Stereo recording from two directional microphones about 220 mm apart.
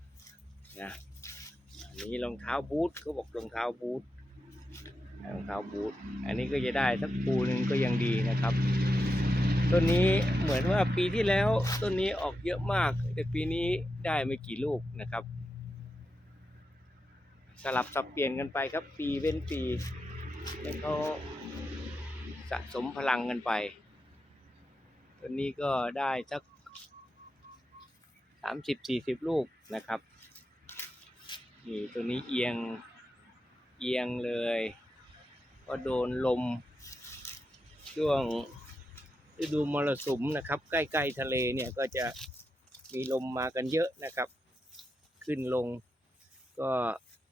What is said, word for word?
นะอันนี้รองเท้าบูทเขาบอกรองเท้าบูทรองเท้าบูทอันนี้ก็จะได้สักปูหนึ่งก็ยังดีนะครับต้นนี้เหมือนว่าปีที่แล้วต้นนี้ออกเยอะมากแต่ปีนี้ได้ไม่กี่ลูกนะครับสลับสับเปลี่ยนกันไปครับปีเว้นปีแล้วเขาสะสมพลังกันไปต้นนี้ก็ได้สักสามสิบสี่สิบลูกนะครับนี่ตัวนี้เอียงเอียงเลยก็โดนลมช่วงฤดูมรสุมนะครับใกล้ๆทะเลเนี่ยก็จะมีลมมากันเยอะนะครับขึ้นลงก็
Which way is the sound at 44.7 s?
Centre (ahead or behind).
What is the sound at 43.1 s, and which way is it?
Speech, 15° right (ahead or behind).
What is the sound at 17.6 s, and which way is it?
A man's voice, 5° left (ahead or behind).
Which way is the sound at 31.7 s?
5° left (ahead or behind).